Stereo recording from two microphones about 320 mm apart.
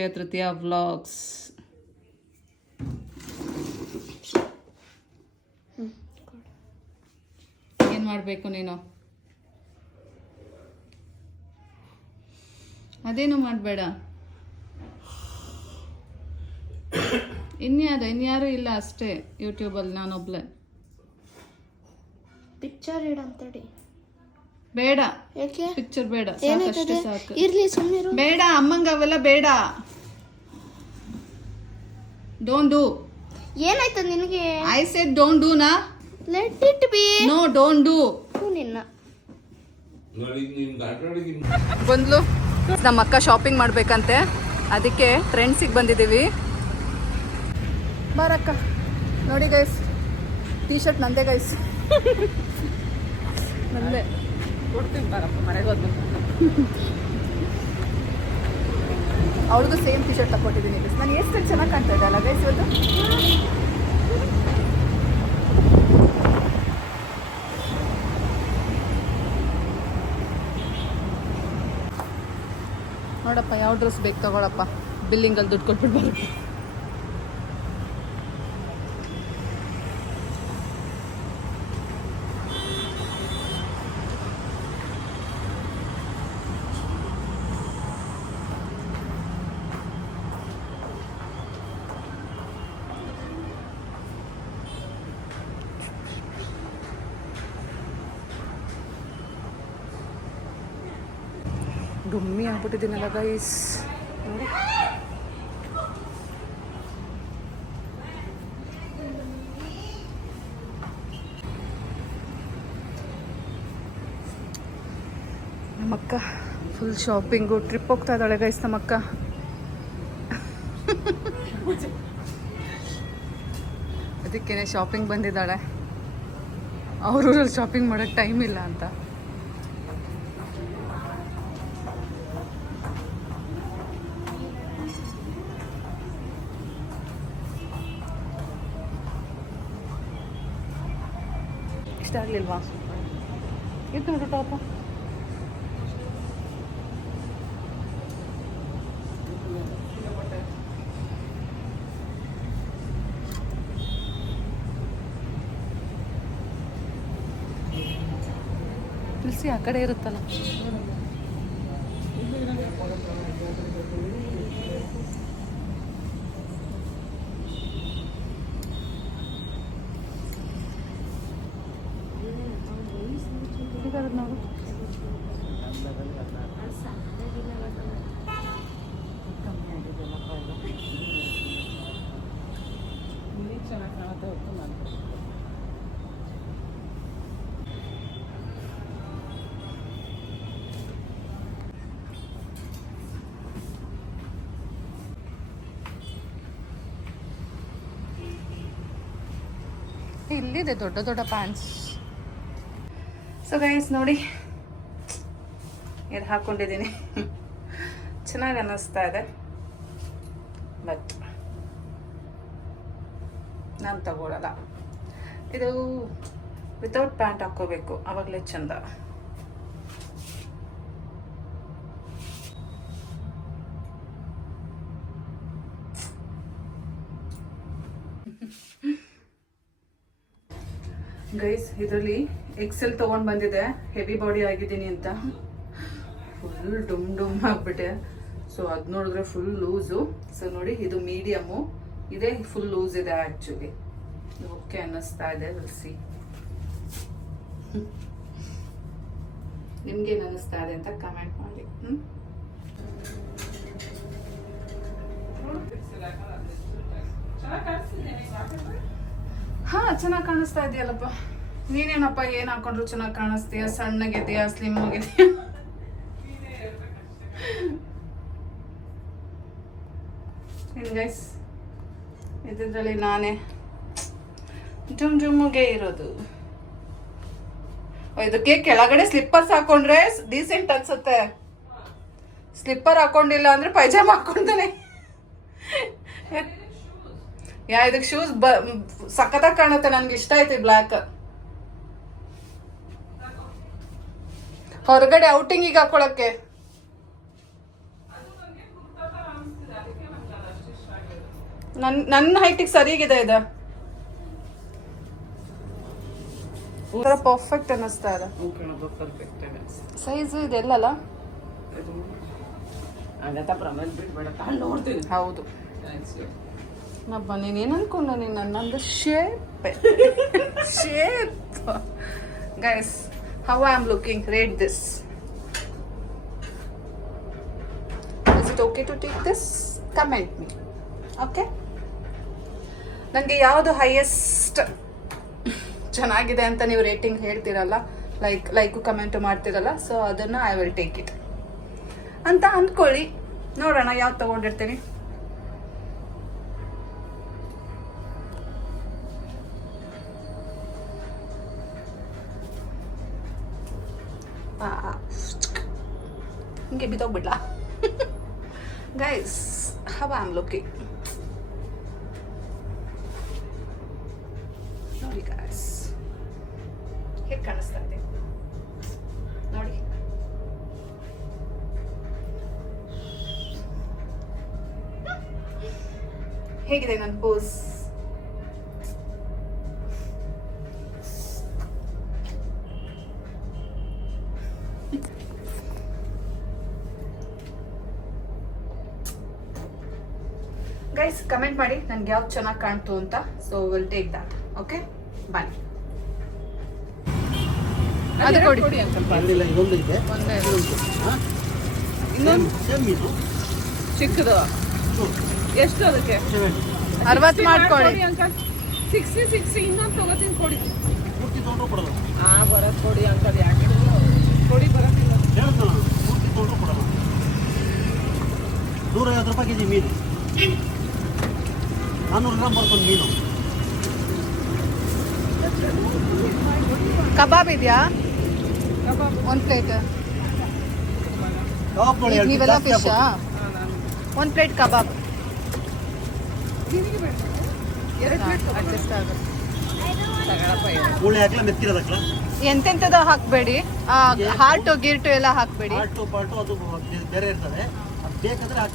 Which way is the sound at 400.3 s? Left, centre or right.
Centre.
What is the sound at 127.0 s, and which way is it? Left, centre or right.
Speech, centre.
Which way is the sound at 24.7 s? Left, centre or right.
Centre.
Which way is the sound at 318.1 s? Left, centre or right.
Centre.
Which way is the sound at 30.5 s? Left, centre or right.
Centre.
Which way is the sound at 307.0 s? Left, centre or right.
Centre.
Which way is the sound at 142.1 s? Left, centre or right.
Centre.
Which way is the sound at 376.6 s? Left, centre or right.
Centre.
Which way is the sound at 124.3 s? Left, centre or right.
Centre.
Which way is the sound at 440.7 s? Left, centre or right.
Right.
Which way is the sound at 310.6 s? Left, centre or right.
Centre.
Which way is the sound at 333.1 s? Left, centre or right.
Centre.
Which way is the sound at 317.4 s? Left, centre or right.
Centre.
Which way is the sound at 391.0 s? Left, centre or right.
Centre.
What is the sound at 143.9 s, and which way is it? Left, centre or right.
Speech, centre.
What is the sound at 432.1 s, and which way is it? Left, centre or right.
Speech, centre.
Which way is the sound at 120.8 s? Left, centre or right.
Centre.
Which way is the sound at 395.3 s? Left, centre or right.
Centre.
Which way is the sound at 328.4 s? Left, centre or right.
Centre.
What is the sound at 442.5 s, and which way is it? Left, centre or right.
A woman's voice, centre.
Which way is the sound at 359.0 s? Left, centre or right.
Centre.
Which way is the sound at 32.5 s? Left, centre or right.
Centre.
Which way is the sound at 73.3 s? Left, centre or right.
Centre.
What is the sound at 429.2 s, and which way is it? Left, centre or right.
Speech, centre.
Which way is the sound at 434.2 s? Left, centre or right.
Centre.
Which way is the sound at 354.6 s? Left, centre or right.
Centre.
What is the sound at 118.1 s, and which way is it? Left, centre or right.
Speech, centre.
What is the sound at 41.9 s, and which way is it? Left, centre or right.
A woman's voice, centre.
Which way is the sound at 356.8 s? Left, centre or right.
Centre.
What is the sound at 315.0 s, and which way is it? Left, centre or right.
A woman's voice, centre.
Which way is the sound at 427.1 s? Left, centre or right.
Centre.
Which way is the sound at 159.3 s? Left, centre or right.
Centre.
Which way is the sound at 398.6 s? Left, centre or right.
Right.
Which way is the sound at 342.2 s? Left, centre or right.
Centre.